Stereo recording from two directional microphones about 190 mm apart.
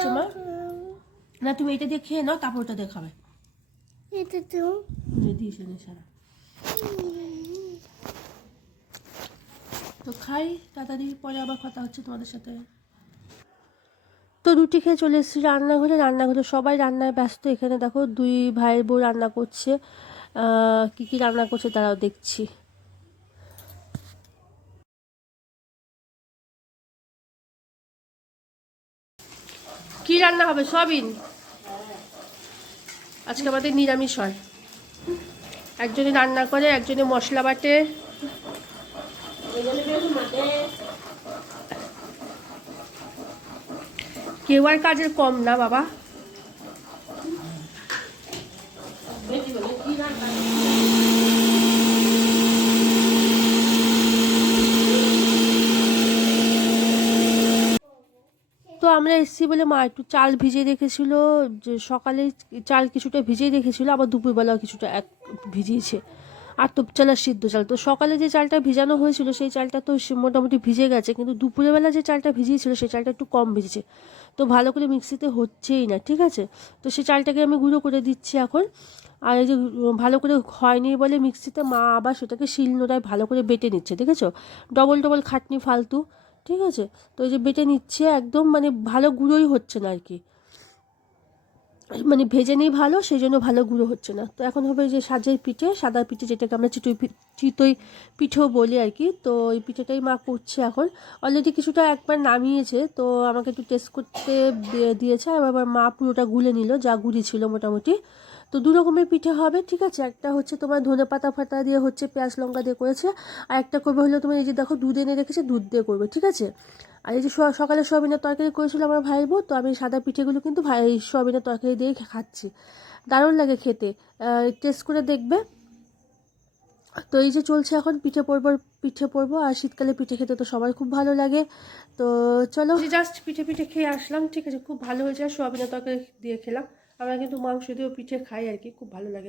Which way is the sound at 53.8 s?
Centre (ahead or behind).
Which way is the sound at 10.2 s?
30° left (ahead or behind).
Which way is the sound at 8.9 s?
20° right (ahead or behind).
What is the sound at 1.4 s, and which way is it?
A woman's voice, 35° left (ahead or behind).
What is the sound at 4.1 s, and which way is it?
Speech, 45° right (ahead or behind).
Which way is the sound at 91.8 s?
25° left (ahead or behind).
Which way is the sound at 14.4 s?
35° left (ahead or behind).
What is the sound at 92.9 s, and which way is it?
Speech, 35° left (ahead or behind).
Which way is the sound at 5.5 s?
25° left (ahead or behind).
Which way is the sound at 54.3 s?
15° left (ahead or behind).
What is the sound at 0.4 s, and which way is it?
Dog, 10° right (ahead or behind).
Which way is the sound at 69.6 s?
35° left (ahead or behind).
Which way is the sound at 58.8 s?
40° left (ahead or behind).